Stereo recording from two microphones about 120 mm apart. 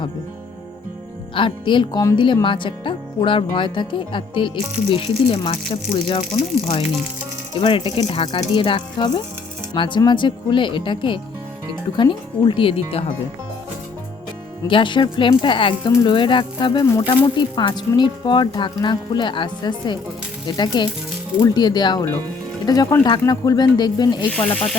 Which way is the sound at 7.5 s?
40° left (ahead or behind).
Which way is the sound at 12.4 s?
45° left (ahead or behind).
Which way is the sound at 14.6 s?
45° left (ahead or behind).